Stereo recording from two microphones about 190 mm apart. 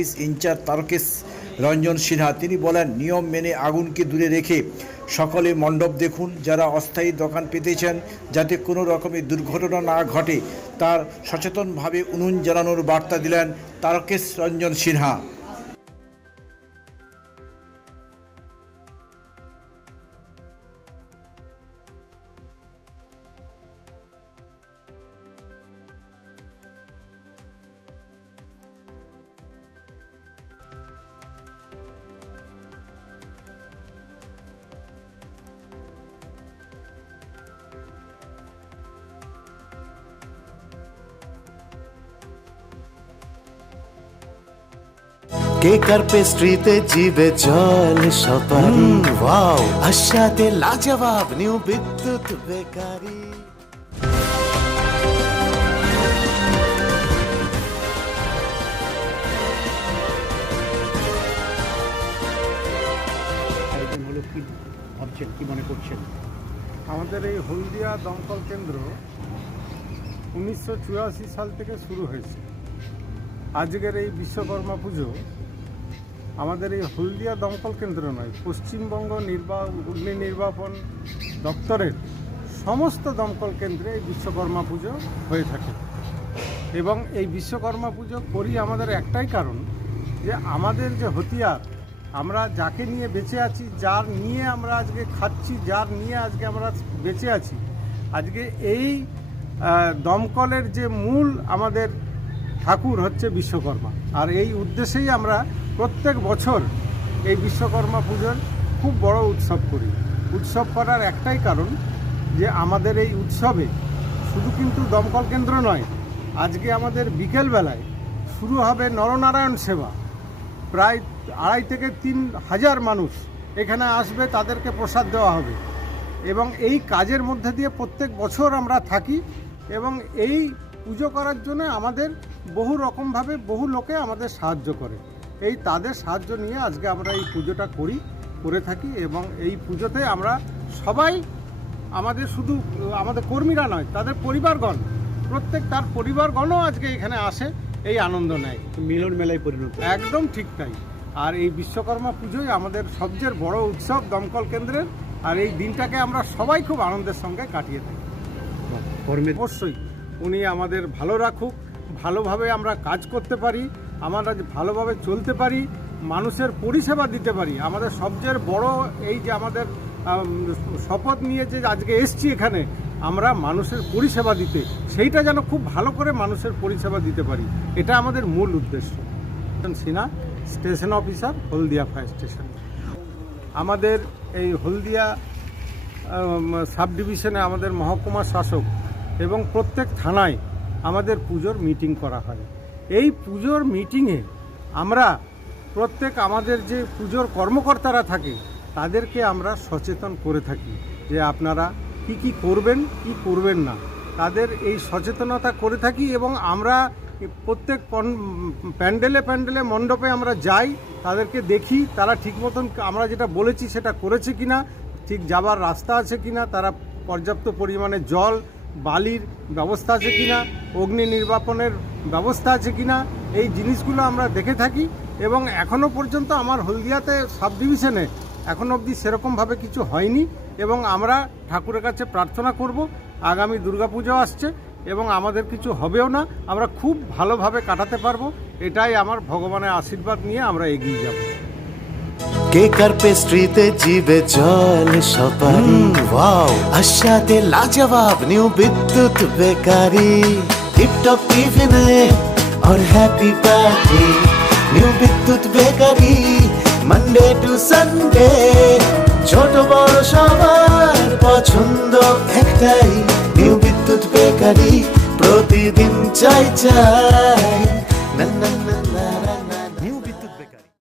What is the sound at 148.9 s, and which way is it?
Speech, 40° right (ahead or behind).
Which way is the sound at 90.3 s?
15° right (ahead or behind).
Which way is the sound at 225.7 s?
15° right (ahead or behind).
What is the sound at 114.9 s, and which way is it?
Speech, 20° right (ahead or behind).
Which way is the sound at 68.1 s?
15° right (ahead or behind).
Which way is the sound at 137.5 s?
20° right (ahead or behind).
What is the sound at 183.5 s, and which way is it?
Speech, 15° right (ahead or behind).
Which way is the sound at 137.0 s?
35° right (ahead or behind).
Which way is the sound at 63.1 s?
Centre (ahead or behind).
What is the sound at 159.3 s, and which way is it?
Speech, 15° right (ahead or behind).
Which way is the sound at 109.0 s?
15° right (ahead or behind).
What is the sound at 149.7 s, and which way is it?
Speech, centre (ahead or behind).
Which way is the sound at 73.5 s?
10° right (ahead or behind).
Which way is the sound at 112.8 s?
15° right (ahead or behind).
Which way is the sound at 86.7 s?
Centre (ahead or behind).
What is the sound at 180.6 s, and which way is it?
Speech, 15° right (ahead or behind).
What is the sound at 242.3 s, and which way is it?
Music, centre (ahead or behind).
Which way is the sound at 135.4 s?
15° right (ahead or behind).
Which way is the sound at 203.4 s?
15° right (ahead or behind).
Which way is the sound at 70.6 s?
15° right (ahead or behind).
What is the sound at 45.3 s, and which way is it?
Music, centre (ahead or behind).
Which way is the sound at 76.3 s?
15° right (ahead or behind).